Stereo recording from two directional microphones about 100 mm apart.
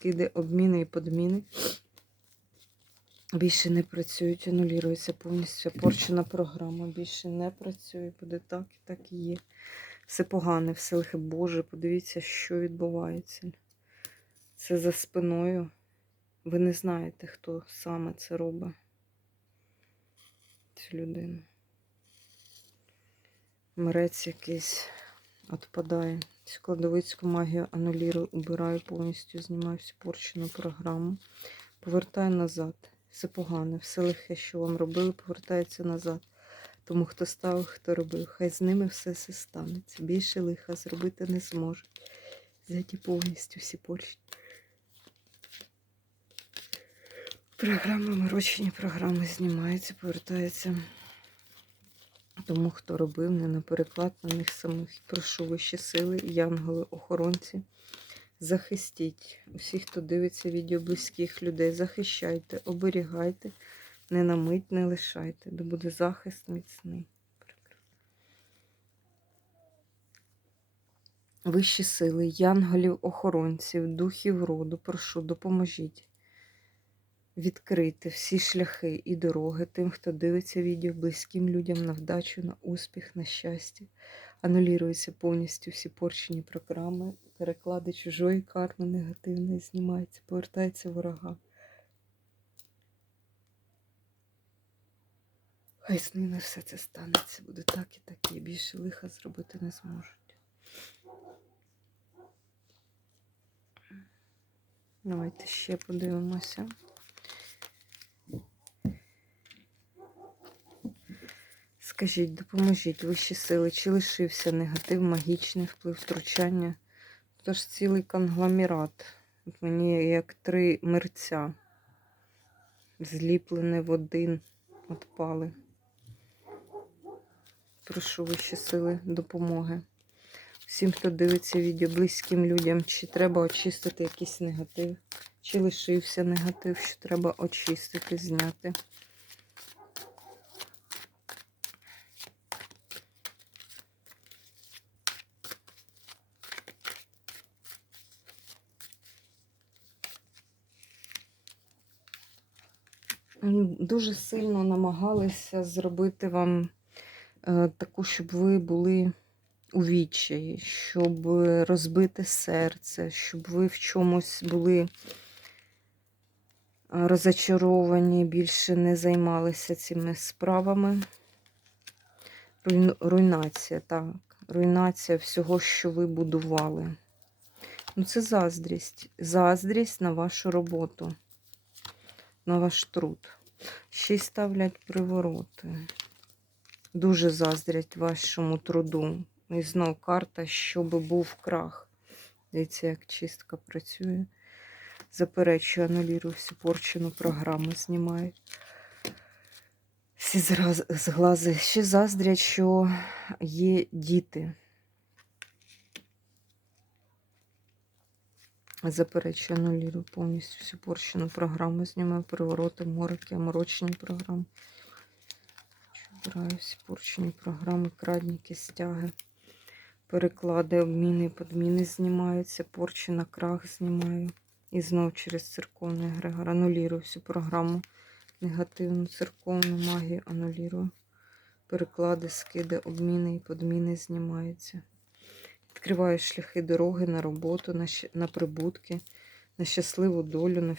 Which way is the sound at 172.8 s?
35° right (ahead or behind).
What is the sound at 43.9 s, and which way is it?
Speech, 35° right (ahead or behind).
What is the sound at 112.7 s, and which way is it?
Speech, 30° right (ahead or behind).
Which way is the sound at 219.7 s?
25° right (ahead or behind).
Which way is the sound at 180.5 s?
20° right (ahead or behind).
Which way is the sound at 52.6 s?
35° right (ahead or behind).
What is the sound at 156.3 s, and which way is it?
Speech, 10° right (ahead or behind).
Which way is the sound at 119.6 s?
25° right (ahead or behind).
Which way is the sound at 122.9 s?
25° right (ahead or behind).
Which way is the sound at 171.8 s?
35° right (ahead or behind).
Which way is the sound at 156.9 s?
30° right (ahead or behind).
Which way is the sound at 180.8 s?
35° right (ahead or behind).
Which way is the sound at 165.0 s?
25° right (ahead or behind).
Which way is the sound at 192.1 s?
25° right (ahead or behind).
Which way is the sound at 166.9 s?
30° right (ahead or behind).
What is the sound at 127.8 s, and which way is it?
Speech, 20° right (ahead or behind).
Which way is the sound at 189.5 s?
5° right (ahead or behind).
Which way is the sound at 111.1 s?
20° right (ahead or behind).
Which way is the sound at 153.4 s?
25° right (ahead or behind).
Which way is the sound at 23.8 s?
30° right (ahead or behind).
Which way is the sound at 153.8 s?
45° right (ahead or behind).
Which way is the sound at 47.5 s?
25° right (ahead or behind).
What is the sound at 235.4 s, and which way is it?
Speech, 20° right (ahead or behind).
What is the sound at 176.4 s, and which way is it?
Speech, 20° right (ahead or behind).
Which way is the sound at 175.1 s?
35° right (ahead or behind).